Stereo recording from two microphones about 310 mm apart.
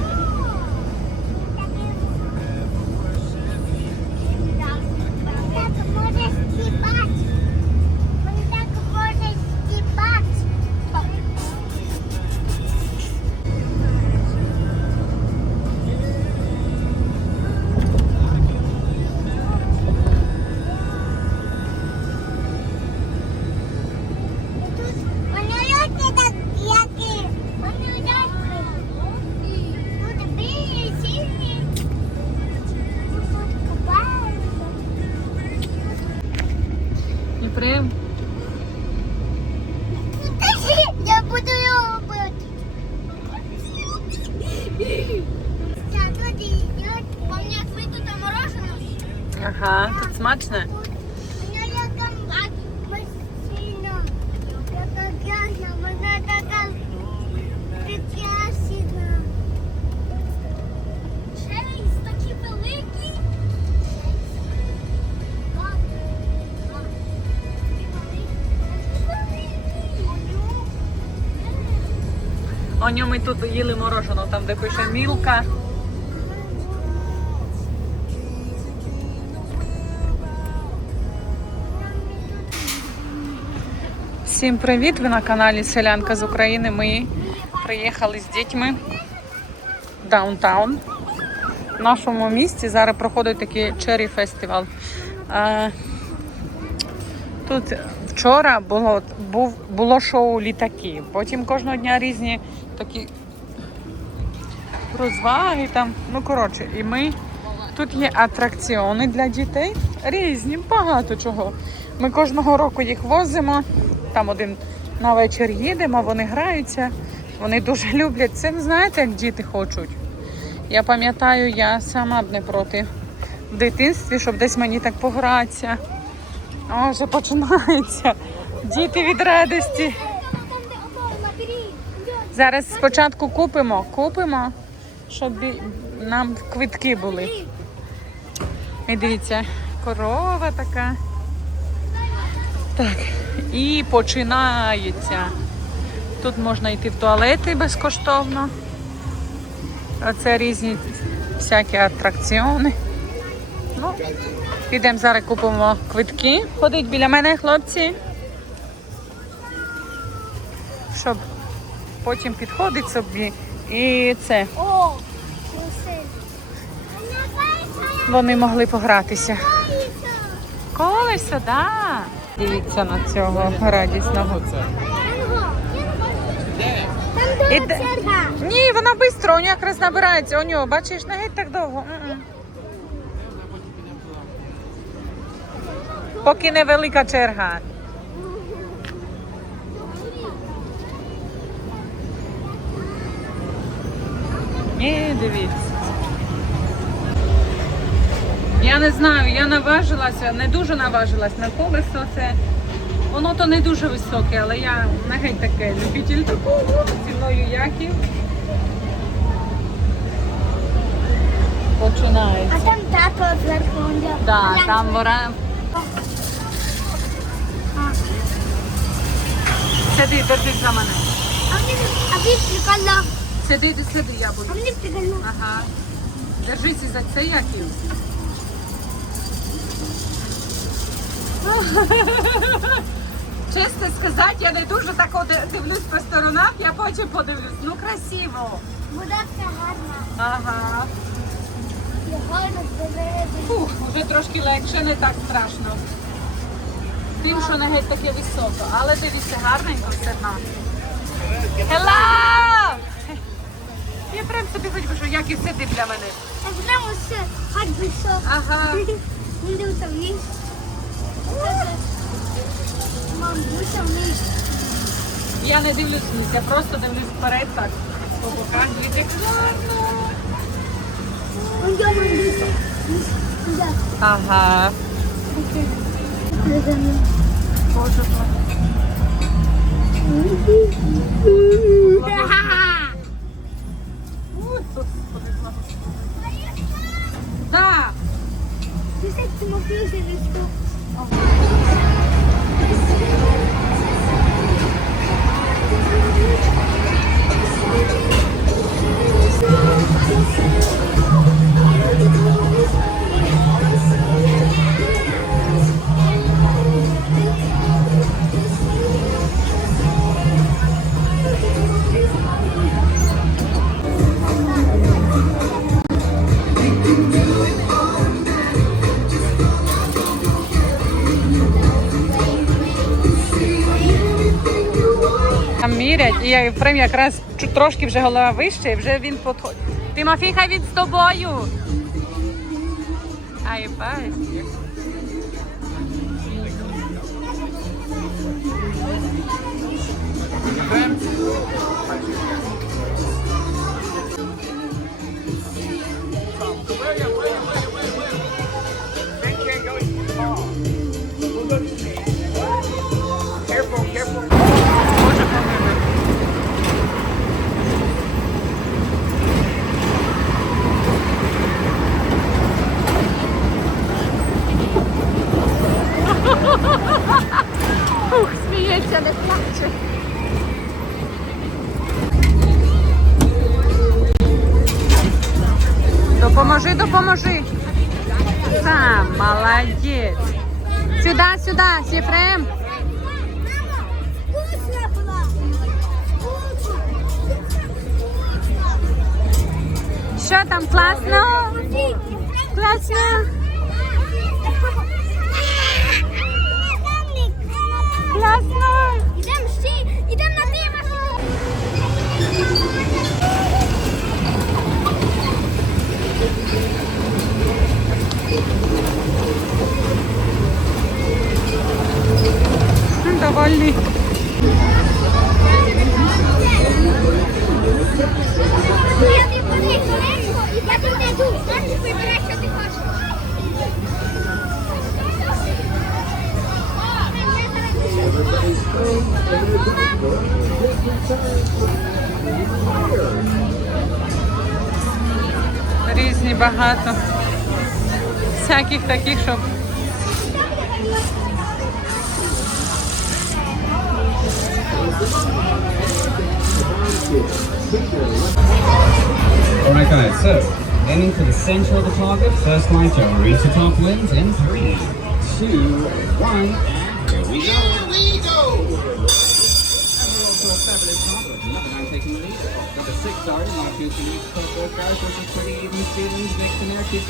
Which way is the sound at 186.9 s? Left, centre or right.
Centre.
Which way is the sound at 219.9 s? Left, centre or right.
Centre.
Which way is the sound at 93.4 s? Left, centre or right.
Centre.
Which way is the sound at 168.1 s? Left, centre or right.
Centre.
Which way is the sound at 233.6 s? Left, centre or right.
Centre.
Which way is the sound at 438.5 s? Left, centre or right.
Centre.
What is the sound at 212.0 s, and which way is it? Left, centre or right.
Speech, right.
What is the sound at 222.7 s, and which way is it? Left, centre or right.
Speech, centre.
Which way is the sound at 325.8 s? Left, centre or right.
Centre.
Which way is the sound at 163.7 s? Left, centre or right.
Centre.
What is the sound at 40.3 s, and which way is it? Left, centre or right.
Child singing, centre.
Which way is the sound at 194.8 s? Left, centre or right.
Centre.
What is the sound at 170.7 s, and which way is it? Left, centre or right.
Speech, centre.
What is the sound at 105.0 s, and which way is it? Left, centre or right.
Speech, centre.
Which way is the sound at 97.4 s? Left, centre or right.
Centre.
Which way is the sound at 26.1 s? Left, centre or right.
Centre.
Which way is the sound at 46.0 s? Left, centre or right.
Right.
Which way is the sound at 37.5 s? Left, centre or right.
Centre.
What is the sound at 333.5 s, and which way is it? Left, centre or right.
Speech, centre.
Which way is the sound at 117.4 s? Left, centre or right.
Centre.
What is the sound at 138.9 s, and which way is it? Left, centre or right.
Speech, centre.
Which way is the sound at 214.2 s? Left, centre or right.
Centre.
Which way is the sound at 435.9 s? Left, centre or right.
Centre.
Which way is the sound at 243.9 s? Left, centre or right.
Centre.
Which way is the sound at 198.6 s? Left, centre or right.
Centre.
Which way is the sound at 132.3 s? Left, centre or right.
Centre.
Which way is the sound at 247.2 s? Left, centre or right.
Centre.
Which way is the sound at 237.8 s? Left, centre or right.
Centre.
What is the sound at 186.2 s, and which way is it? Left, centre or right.
Speech, centre.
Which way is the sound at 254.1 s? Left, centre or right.
Centre.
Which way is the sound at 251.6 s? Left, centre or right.
Centre.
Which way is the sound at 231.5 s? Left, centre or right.
Centre.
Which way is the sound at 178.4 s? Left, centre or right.
Centre.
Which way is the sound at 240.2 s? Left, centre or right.
Centre.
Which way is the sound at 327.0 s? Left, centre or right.
Centre.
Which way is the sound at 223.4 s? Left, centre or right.
Centre.